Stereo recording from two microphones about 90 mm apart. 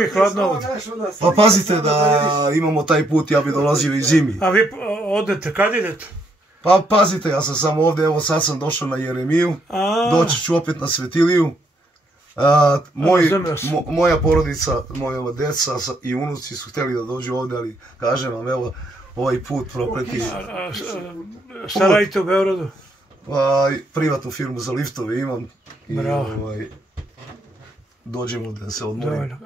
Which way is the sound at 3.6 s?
Centre (ahead or behind).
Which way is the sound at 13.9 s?
5° left (ahead or behind).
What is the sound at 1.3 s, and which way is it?
Speech, 90° right.